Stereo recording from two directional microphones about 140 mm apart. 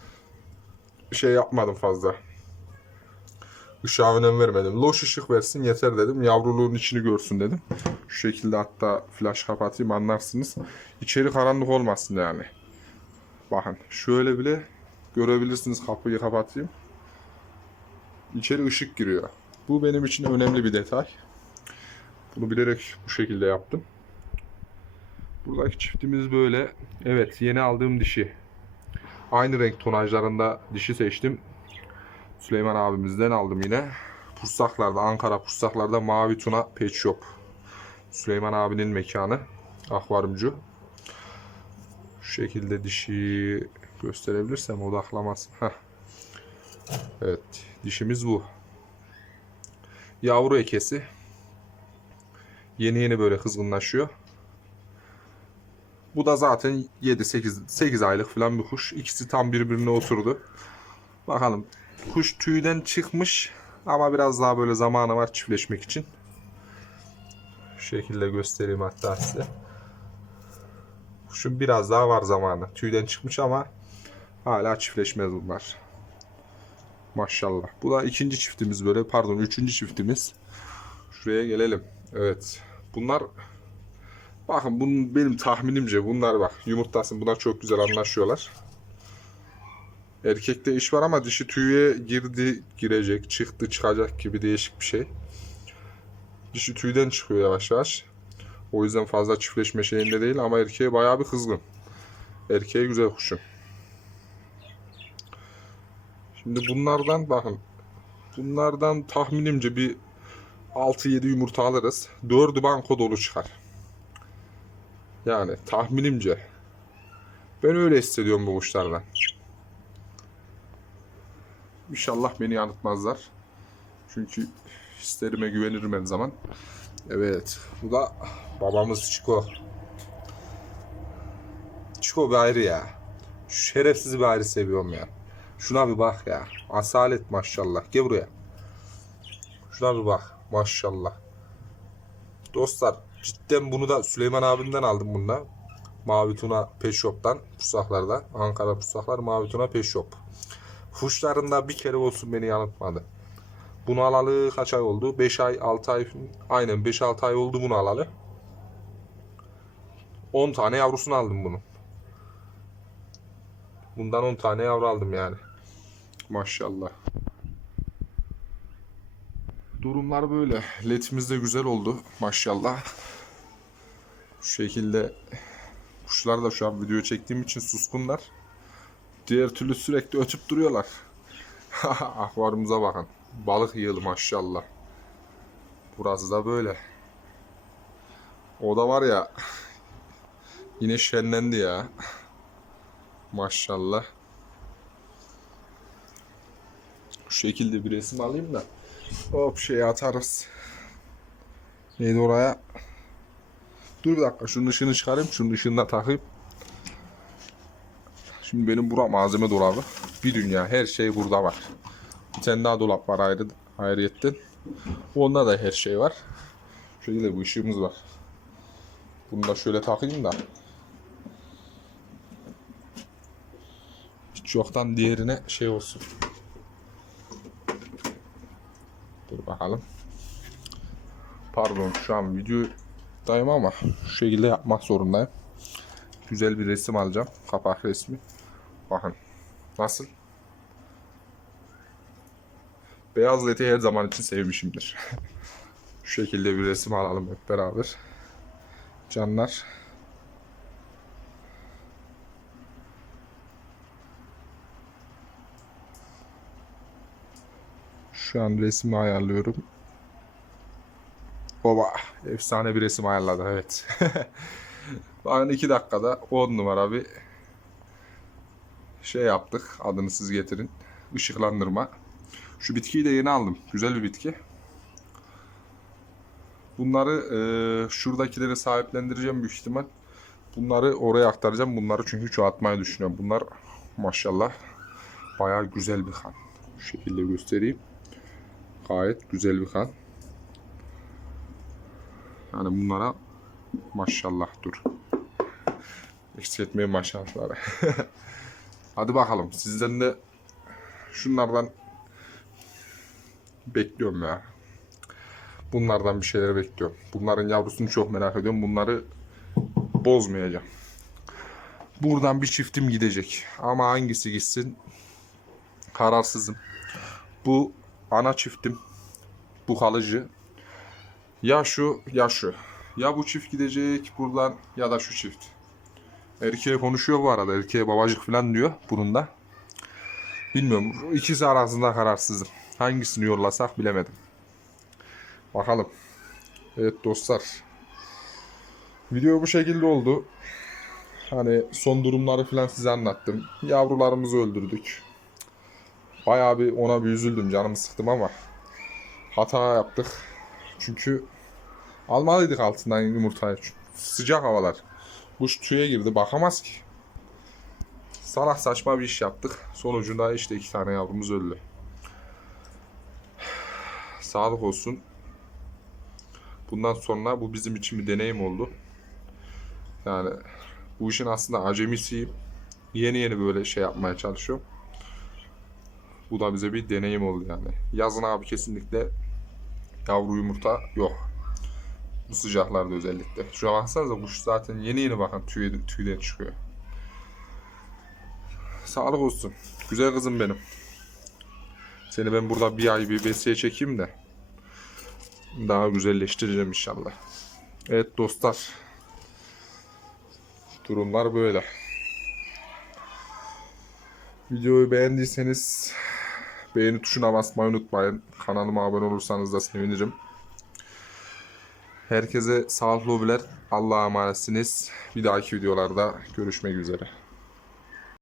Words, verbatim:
şey yapmadım fazla. Işığa önem vermedim. Loş ışık versin yeter dedim. Yavruluğun içini görsün dedim. Şu şekilde hatta flash kapatayım anlarsınız. İçeri karanlık olmasın yani. Bakın şöyle bile görebilirsiniz, kapıyı kapatayım. İçeri ışık giriyor. Bu benim için önemli bir detay. Bunu bilerek bu şekilde yaptım. Buradaki çiftimiz böyle. Evet, yeni aldığım dişi. Aynı renk tonajlarında dişi seçtim. Süleyman abimizden aldım yine. Pursaklar'da, Ankara Pursaklar'da Mavi Tuna Pet Shop. Süleyman abinin mekanı. Akvaryumcu. Şu şekilde dişi gösterebilirsem odaklamasın. Heh. Evet, dişimiz bu. Yavru ekesi. Yeni yeni böyle kızgınlaşıyor. Bu da zaten yedi sekiz aylık falan bir kuş. İkisi tam birbirine oturdu. Bakalım. Kuş tüyden çıkmış ama biraz daha böyle zamanı var çiftleşmek için. Şu şekilde göstereyim hatta size. Kuşun biraz daha var zamanı. Tüyden çıkmış ama hala çiftleşmez bunlar. Maşallah. Bu da ikinci çiftimiz böyle. Pardon, üçüncü çiftimiz. Şuraya gelelim. Evet. Bunlar bakın, bunun benim tahminimce bunlar bak yumurtlasın. Bunlar çok güzel anlaşıyorlar. Erkekte iş var ama dişi tüye girdi, girecek, çıktı, çıkacak gibi değişik bir şey. Dişi tüyden çıkıyor yavaş yavaş. O yüzden fazla çiftleşme şeyinde değil ama erkeğe bayağı bir kızgın. Erkeğe güzel kuşum. Şimdi bunlardan bakın. Bunlardan tahminimce bir altı yedi yumurta alırız. dördü banko dolu çıkar. Yani tahminimce. Ben öyle hissediyorum bu kuşlardan. İnşallah beni yanıltmazlar. Çünkü hislerime güvenirim her zaman. Evet. Bu da babamız Çiko. Çiko bir ayrı ya. Şu şerefsizi bir ayrı seviyorum ya. Şuna bir bak ya. Asalet maşallah. Gel buraya. Şuna bir bak. Maşallah. Dostlar cidden bunu da Süleyman abimden aldım bununla. Mavi Tuna Pet Shop'tan. Pursaklar'da. Ankara Pursaklar Mavi Tuna Pet Shop. Kuşlarında bir kere olsun beni yanıltmadı. Bunu alalı kaç ay oldu? beş ay, altı ay. Aynen beş altı ay oldu bunu alalı. on tane yavrusunu aldım bunun. Bundan on tane yavru aldım yani. Maşallah. Durumlar böyle. Ledimiz de güzel oldu. Maşallah. Şu şekilde kuşlar da şu an video çektiğim için suskunlar. Diğer türlü sürekli ötüp duruyorlar. Akvaryumuza bakın. Balık yiyelim maşallah. Burası da böyle. O da var ya. Yine şenlendi ya. Maşallah. Şu şekilde bir resim alayım da. Hop şey atarız. Neydi oraya? Dur bir dakika. Şunun ışığını çıkarayım. Şunun ışığını da takayım. Şimdi benim bura malzeme dolabı. Bir dünya her şey burada var. Bir tane daha dolap var ayrı, ayrıyetten. Onda da her şey var. Şöyle bu ışığımız var. Bunu da şöyle takayım da. Hiç yoktan diğerine şey olsun. Dur bakalım. Pardon, şu an videodayım ama şu şekilde yapmak zorundayım. Güzel bir resim alacağım. Kapak resmi. Bakın. Nasıl? Beyaz leti her zaman için sevmişimdir. Şu şekilde bir resim alalım hep beraber. Canlar. Şu an resmi ayarlıyorum. Baba, efsane bir resim ayarladı, evet. Bakın iki dakikada on numara bir şey yaptık. Adını siz getirin. Işıklandırma. Şu bitkiyi de yeni aldım. Güzel bir bitki. Bunları e, şuradakileri sahiplendireceğim büyük ihtimal. Bunları oraya aktaracağım. Bunları çünkü çoğaltmayı düşünüyorum. Bunlar maşallah bayağı güzel bir kan. Şu şekilde göstereyim. Gayet güzel bir kan. Yani bunlara maşallah dur. Eksik etmeyin maşallahları. Hadi bakalım. Sizden de şunlardan bekliyorum ya. Bunlardan bir şeyler bekliyorum. Bunların yavrusunu çok merak ediyorum. Bunları bozmayacağım. Buradan bir çiftim gidecek. Ama hangisi gitsin? Kararsızım. Bu ana çiftim. Bu kalıcı. Ya şu ya şu. Ya bu çift gidecek buradan ya da şu çift. Erkeğe konuşuyor bu arada. Erkeğe babacık falan diyor bunun. Bilmiyorum. İkisi arasında kararsızım. Hangisini yollasak bilemedim. Bakalım. Evet dostlar. Video bu şekilde oldu. Hani son durumları falan size anlattım. Yavrularımızı öldürdük. Bayağı bir ona bir üzüldüm. Canımı sıktım ama hata yaptık. Çünkü almalıydık altından yumurtayı. Sıcak havalar. Kuş tüye girdi. Bakamaz ki. Salak saçma bir iş yaptık. Sonucunda işte iki tane yavrumuz öldü. Sağlık olsun. Bundan sonra bu bizim için bir deneyim oldu. Yani bu işin aslında acemisiyim. Yeni yeni böyle şey yapmaya çalışıyorum. Bu da bize bir deneyim oldu yani. Yazın abi kesinlikle yavru yumurta yok. Bu sıcaklarda özellikle. Şu an baksanıza kuş zaten yeni yeni bakın tüy, tüyden çıkıyor. Sağlık olsun. Güzel kızım benim. Seni ben burada bir ay bir besiye çekeyim de daha güzelleştireceğim inşallah. Evet dostlar. Durumlar böyle. Videoyu beğendiyseniz beğeni tuşuna basmayı unutmayın. Kanalıma abone olursanız da sevinirim. Herkese sağlıklı hobiler. Allah'a emanetsiniz. Bir dahaki videolarda görüşmek üzere.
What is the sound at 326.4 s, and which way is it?
Speech, 10° left (ahead or behind).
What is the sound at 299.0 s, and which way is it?
Speech, 15° left (ahead or behind).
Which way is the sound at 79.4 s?
35° left (ahead or behind).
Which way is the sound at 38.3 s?
15° left (ahead or behind).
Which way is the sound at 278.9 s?
10° left (ahead or behind).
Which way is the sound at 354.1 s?
10° left (ahead or behind).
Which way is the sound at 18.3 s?
15° left (ahead or behind).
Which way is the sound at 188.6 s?
20° left (ahead or behind).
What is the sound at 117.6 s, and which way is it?
Speech, 10° left (ahead or behind).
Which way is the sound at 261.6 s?
10° left (ahead or behind).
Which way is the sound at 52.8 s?
10° left (ahead or behind).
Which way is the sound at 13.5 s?
10° left (ahead or behind).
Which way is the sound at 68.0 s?
5° left (ahead or behind).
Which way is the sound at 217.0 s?
20° left (ahead or behind).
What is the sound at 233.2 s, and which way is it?
Speech, 60° left (ahead or behind).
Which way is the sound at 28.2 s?
30° right (ahead or behind).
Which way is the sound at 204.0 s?
5° left (ahead or behind).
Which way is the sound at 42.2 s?
10° left (ahead or behind).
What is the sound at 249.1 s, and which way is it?
Speech, 20° left (ahead or behind).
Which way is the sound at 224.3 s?
60° left (ahead or behind).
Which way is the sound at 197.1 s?
30° left (ahead or behind).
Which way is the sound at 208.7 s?
20° left (ahead or behind).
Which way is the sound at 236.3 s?
20° left (ahead or behind).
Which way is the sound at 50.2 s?
5° left (ahead or behind).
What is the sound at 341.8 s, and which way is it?
Speech, 40° left (ahead or behind).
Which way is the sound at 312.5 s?
30° left (ahead or behind).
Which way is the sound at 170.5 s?
5° left (ahead or behind).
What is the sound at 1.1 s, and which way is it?
Speech, 10° left (ahead or behind).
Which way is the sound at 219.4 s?
35° left (ahead or behind).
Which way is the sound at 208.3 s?
30° left (ahead or behind).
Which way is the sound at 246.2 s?
15° left (ahead or behind).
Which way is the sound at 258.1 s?
10° left (ahead or behind).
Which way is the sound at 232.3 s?
20° left (ahead or behind).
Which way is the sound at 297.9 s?
15° left (ahead or behind).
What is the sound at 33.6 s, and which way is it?
Speech, 10° left (ahead or behind).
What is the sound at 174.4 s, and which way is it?
Speech, 15° left (ahead or behind).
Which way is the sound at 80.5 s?
15° left (ahead or behind).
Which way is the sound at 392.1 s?
10° left (ahead or behind).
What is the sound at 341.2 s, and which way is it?
Speech, 25° left (ahead or behind).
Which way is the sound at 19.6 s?
40° left (ahead or behind).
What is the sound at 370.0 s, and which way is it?
Speech, centre (ahead or behind).